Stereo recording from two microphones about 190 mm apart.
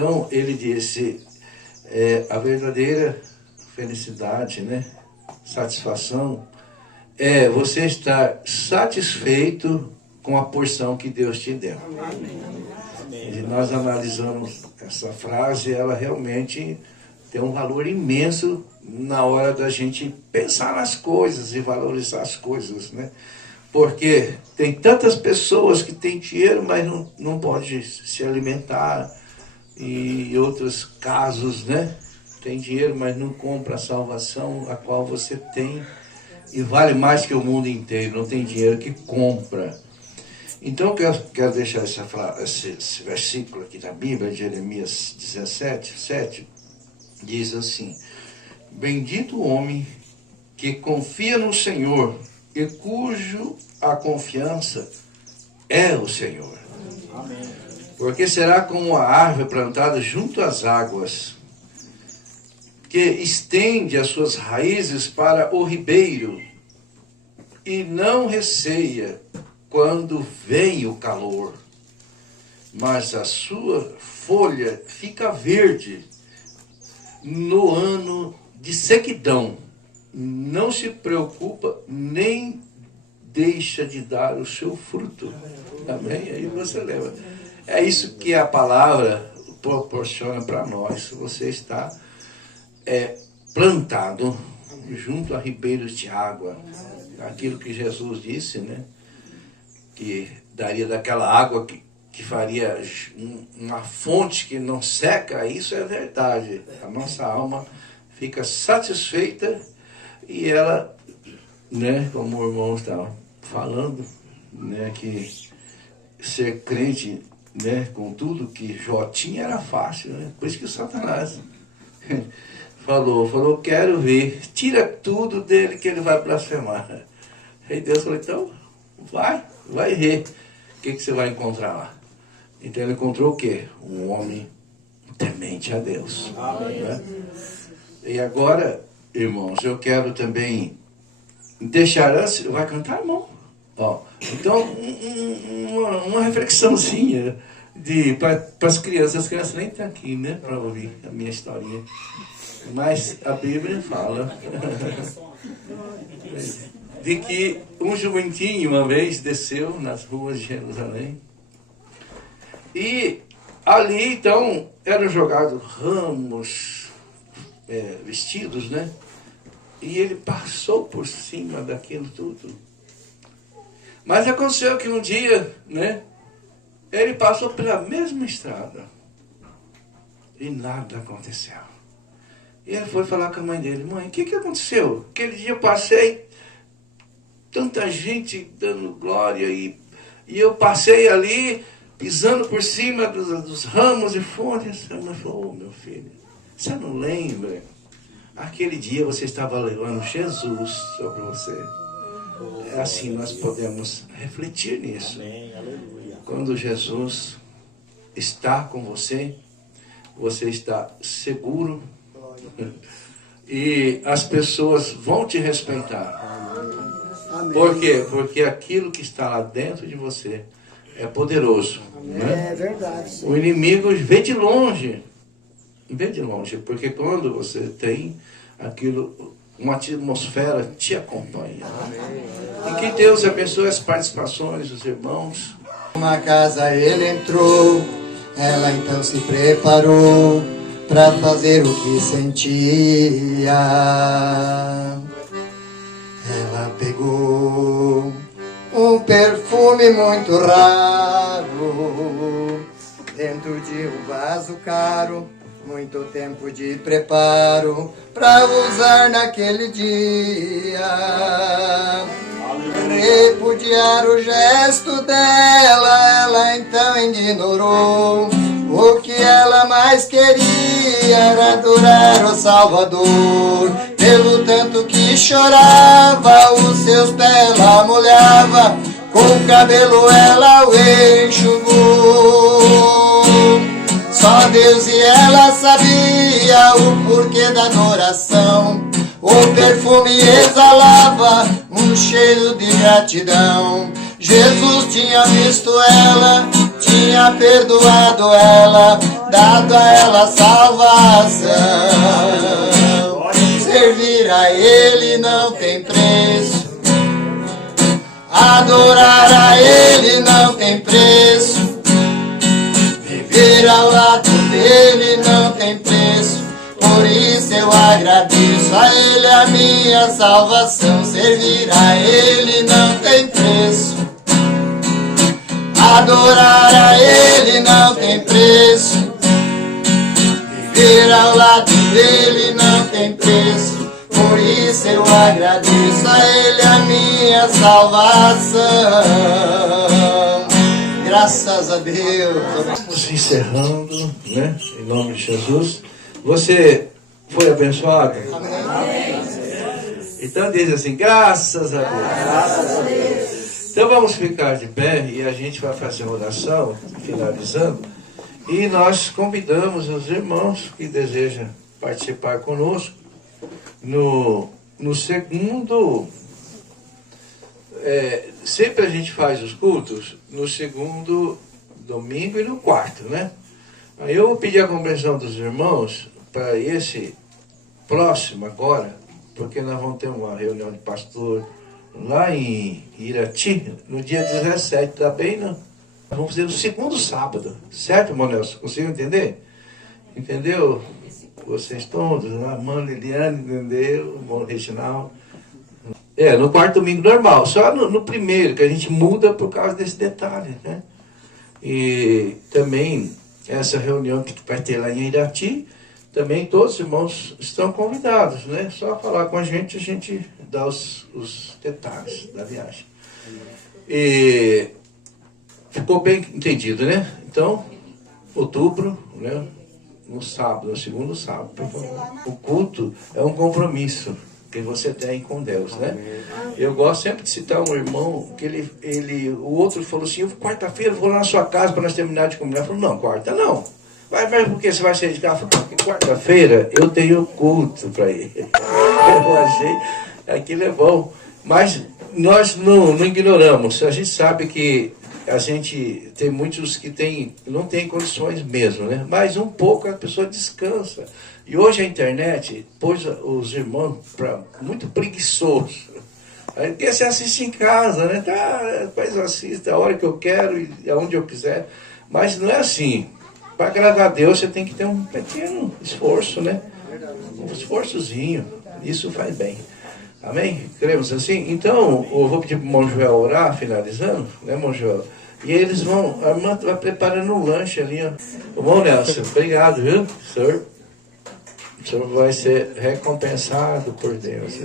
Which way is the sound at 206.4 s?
45° right (ahead or behind).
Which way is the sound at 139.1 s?
50° right (ahead or behind).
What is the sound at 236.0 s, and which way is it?
Music, 30° right (ahead or behind).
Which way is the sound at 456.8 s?
45° right (ahead or behind).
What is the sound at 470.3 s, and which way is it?
A man's voice, 45° right (ahead or behind).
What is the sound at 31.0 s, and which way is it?
Speech, 50° right (ahead or behind).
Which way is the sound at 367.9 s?
45° right (ahead or behind).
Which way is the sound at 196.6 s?
45° right (ahead or behind).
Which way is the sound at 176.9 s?
50° right (ahead or behind).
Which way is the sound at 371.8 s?
50° right (ahead or behind).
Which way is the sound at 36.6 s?
50° right (ahead or behind).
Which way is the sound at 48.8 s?
50° right (ahead or behind).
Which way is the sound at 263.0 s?
30° right (ahead or behind).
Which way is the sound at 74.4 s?
50° right (ahead or behind).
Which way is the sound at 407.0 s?
50° right (ahead or behind).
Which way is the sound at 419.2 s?
50° right (ahead or behind).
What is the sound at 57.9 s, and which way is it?
Speech, 50° right (ahead or behind).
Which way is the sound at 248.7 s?
30° right (ahead or behind).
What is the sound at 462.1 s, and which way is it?
A man's voice, 45° right (ahead or behind).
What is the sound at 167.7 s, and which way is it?
Speech, 45° right (ahead or behind).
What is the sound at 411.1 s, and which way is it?
Speech, 45° right (ahead or behind).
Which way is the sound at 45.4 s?
50° right (ahead or behind).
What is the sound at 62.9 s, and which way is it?
Speech, 45° right (ahead or behind).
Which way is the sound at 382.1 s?
50° right (ahead or behind).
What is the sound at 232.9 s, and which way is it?
Speech, 50° right (ahead or behind).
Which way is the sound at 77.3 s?
50° right (ahead or behind).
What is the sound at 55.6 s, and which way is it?
Speech, 50° right (ahead or behind).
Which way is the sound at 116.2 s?
50° right (ahead or behind).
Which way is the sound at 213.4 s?
50° right (ahead or behind).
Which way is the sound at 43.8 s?
50° right (ahead or behind).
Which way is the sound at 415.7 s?
45° right (ahead or behind).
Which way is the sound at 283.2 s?
30° right (ahead or behind).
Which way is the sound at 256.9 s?
30° right (ahead or behind).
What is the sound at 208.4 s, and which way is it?
Speech, 50° right (ahead or behind).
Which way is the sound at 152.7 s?
45° right (ahead or behind).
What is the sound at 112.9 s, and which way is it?
Speech, 55° right (ahead or behind).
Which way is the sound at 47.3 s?
50° right (ahead or behind).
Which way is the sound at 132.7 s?
50° right (ahead or behind).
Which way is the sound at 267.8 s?
30° right (ahead or behind).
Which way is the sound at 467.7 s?
50° right (ahead or behind).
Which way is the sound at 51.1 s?
50° right (ahead or behind).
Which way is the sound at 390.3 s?
50° right (ahead or behind).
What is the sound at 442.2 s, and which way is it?
A man's voice, 45° right (ahead or behind).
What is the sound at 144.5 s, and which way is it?
A man's voice, 50° right (ahead or behind).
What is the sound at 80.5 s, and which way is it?
A man's voice, 50° right (ahead or behind).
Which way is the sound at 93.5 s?
50° right (ahead or behind).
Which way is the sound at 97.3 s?
50° right (ahead or behind).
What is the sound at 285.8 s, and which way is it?
Music, 30° right (ahead or behind).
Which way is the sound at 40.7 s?
45° right (ahead or behind).